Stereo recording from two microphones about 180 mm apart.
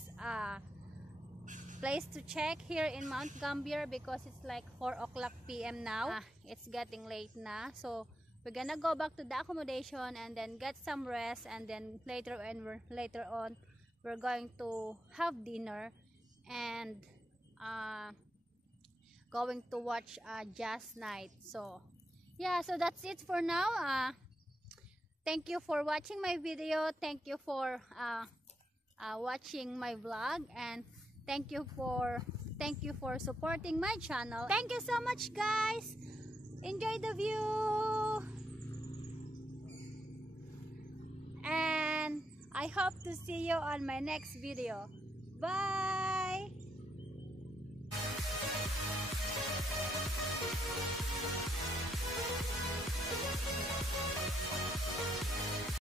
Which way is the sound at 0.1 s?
5° right (ahead or behind).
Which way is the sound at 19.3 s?
Centre (ahead or behind).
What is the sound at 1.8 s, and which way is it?
Speech, 5° right (ahead or behind).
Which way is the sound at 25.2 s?
5° right (ahead or behind).